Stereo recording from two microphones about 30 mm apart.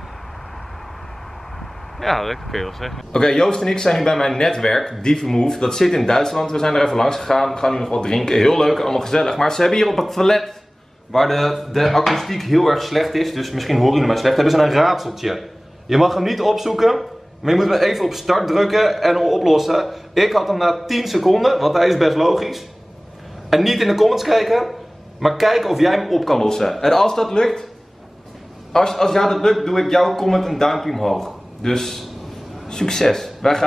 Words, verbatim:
Ja, dat kun je wel zeggen. Oké, okay, Joost en ik zijn nu bij mijn netwerk, Dievenmove. Dat zit in Duitsland. We zijn er even langs gegaan. We gaan nu nog wat drinken. Heel leuk, allemaal gezellig. Maar ze hebben hier op het toilet, waar de, de akoestiek heel erg slecht is, dus misschien horen jullie mij slecht, hebben ze een raadseltje. Je mag hem niet opzoeken, maar je moet hem even op start drukken en hem oplossen. Ik had hem na tien seconden, want hij is best logisch. En niet in de comments kijken, maar kijken of jij hem op kan lossen. En als dat lukt, als, als jou dat lukt, doe ik jouw comment een duimpje omhoog. Dus succes. Wij gaan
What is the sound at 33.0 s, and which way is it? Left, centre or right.
Speech, centre.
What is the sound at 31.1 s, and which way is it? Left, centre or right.
Speech, centre.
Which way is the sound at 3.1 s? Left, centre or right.
Left.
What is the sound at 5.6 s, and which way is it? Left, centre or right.
Speech, centre.